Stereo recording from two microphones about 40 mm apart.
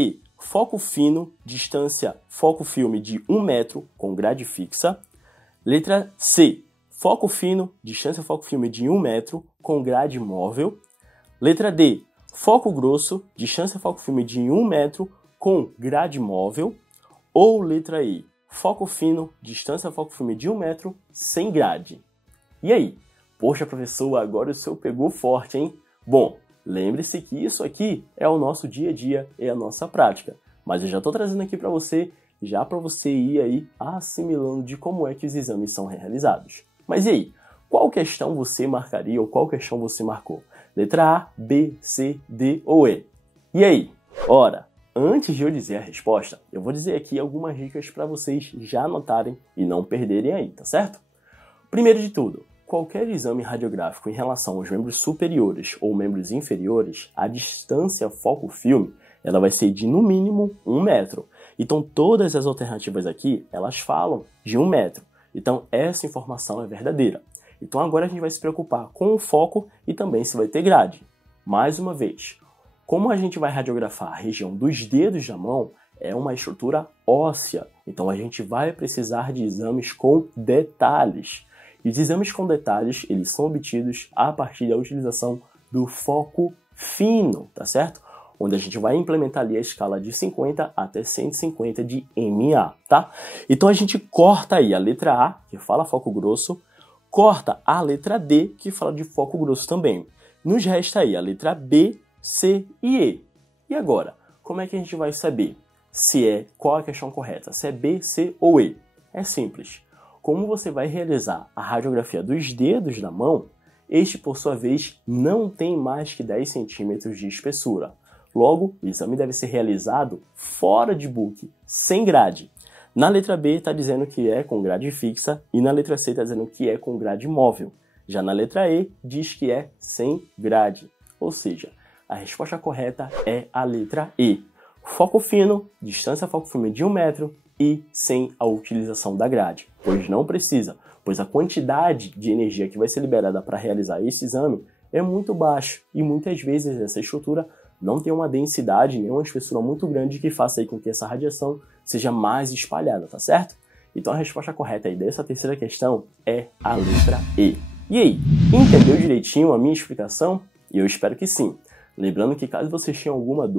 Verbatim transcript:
E foco fino, distância foco filme de um metro com grade fixa. Letra C, foco fino, distância foco filme de um metro com grade móvel. Letra D, foco grosso, distância foco filme de um metro com grade móvel. Ou letra E, foco fino, distância foco filme de um metro sem grade. E aí? Poxa, professor, agora o seu pegou forte, hein? Bom, lembre-se que isso aqui é o nosso dia a dia, é a nossa prática. Mas eu já estou trazendo aqui para você, já para você ir aí assimilando de como é que os exames são realizados. Mas e aí? Qual questão você marcaria ou qual questão você marcou? Letra A, B, C, D ou E? E aí? Ora, antes de eu dizer a resposta, eu vou dizer aqui algumas dicas para vocês já anotarem e não perderem aí, tá certo? Primeiro de tudo, qualquer exame radiográfico em relação aos membros superiores ou membros inferiores, a distância foco-filme ela vai ser de no mínimo um metro. Então todas as alternativas aqui, elas falam de um metro. Então essa informação é verdadeira. Então agora a gente vai se preocupar com o foco e também se vai ter grade. Mais uma vez, como a gente vai radiografar a região dos dedos da mão, é uma estrutura óssea. Então a gente vai precisar de exames com detalhes. E os exames com detalhes, eles são obtidos a partir da utilização do foco fino, tá certo? Onde a gente vai implementar ali a escala de cinquenta até cento e cinquenta de M A, tá? Então a gente corta aí a letra A, que fala foco grosso, corta a letra D, que fala de foco grosso também. Nos resta aí a letra B, C e E. E agora, como é que a gente vai saber se é qual a questão correta? Se é B, C ou E? É simples. Como você vai realizar a radiografia dos dedos da mão, este, por sua vez, não tem mais que dez centímetros de espessura. Logo, o exame deve ser realizado fora de book, sem grade. Na letra B está dizendo que é com grade fixa e na letra C está dizendo que é com grade móvel. Já na letra E diz que é sem grade. Ou seja, a resposta correta é a letra E. Foco fino, distância foco-filme de um metro e sem a utilização da grade. Pois não precisa, pois a quantidade de energia que vai ser liberada para realizar esse exame é muito baixa e muitas vezes essa estrutura não tem uma densidade, nem uma espessura muito grande que faça aí com que essa radiação seja mais espalhada, tá certo? Então a resposta correta aí dessa terceira questão é a letra E. E aí, entendeu direitinho a minha explicação? E eu espero que sim. Lembrando que caso vocês tenham alguma dúvida,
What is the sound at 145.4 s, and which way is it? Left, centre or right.
Speech, right.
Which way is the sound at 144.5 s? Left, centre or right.
Right.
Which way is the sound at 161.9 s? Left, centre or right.
Right.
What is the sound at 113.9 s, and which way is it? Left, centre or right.
Speech, right.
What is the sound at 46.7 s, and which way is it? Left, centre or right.
Speech, right.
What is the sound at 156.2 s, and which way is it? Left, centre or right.
Speech, right.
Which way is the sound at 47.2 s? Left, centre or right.
Right.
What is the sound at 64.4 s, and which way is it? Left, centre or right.
Speech, right.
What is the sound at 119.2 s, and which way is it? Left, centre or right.
Speech, right.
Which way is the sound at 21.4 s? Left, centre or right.
Right.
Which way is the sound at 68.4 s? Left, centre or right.
Right.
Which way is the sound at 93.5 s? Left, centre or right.
Right.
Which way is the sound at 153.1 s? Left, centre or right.
Right.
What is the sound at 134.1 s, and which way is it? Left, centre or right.
Speech, right.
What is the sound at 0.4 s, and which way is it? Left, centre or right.
Music, right.